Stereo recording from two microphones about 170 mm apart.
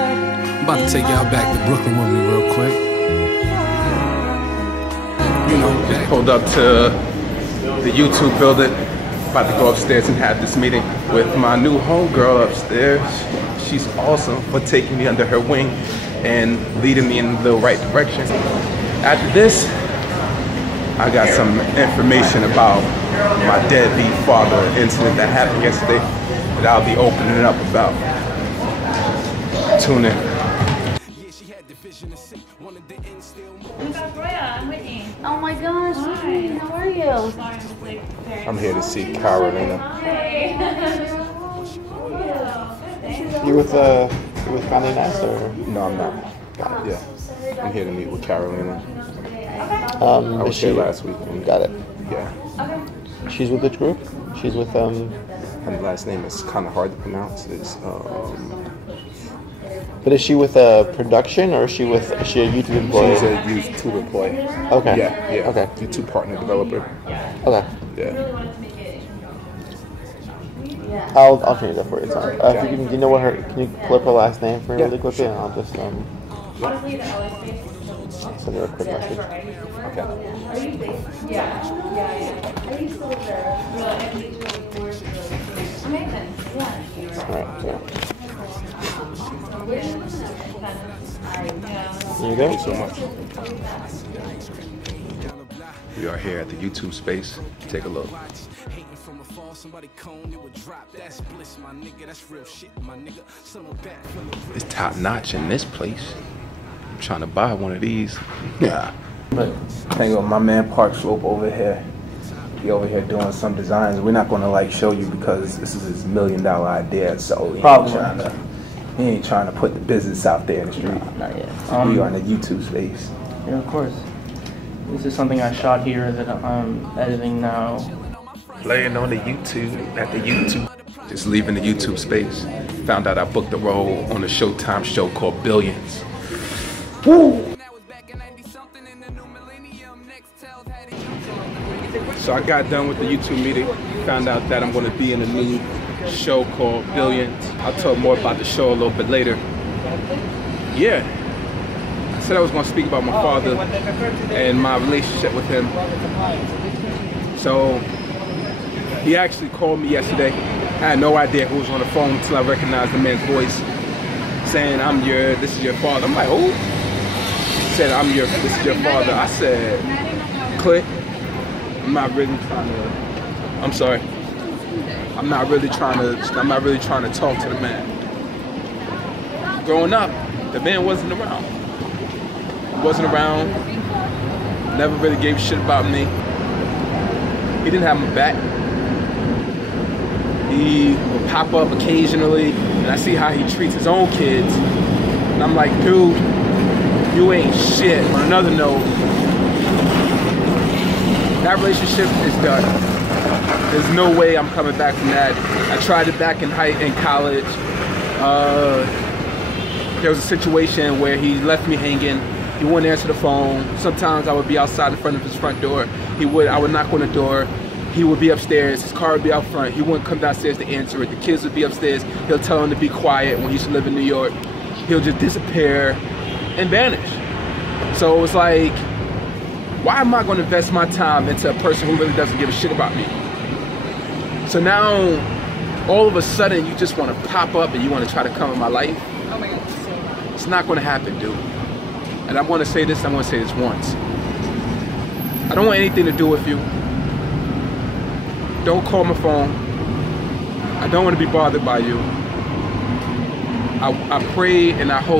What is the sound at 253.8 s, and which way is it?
Speech, 5° left (ahead or behind).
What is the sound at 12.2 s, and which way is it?
A man's voice, 10° left (ahead or behind).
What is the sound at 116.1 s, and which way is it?
Speech, 15° right (ahead or behind).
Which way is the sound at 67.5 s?
30° left (ahead or behind).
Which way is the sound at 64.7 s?
40° left (ahead or behind).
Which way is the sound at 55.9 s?
Centre (ahead or behind).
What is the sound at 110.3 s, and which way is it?
Speech, 20° right (ahead or behind).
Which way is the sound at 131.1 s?
Centre (ahead or behind).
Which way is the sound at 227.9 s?
10° left (ahead or behind).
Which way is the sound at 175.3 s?
Centre (ahead or behind).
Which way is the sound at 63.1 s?
10° left (ahead or behind).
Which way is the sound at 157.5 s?
10° left (ahead or behind).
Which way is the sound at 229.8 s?
10° left (ahead or behind).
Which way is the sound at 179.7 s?
5° left (ahead or behind).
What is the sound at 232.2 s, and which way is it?
Speech, 10° left (ahead or behind).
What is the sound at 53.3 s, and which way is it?
Speech, 30° left (ahead or behind).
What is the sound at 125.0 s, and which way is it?
Speech, centre (ahead or behind).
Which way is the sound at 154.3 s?
10° left (ahead or behind).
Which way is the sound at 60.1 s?
35° left (ahead or behind).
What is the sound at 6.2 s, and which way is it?
Music, 5° left (ahead or behind).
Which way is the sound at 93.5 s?
Centre (ahead or behind).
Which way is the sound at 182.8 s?
5° left (ahead or behind).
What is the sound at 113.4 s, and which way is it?
Speech, 20° right (ahead or behind).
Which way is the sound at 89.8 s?
Centre (ahead or behind).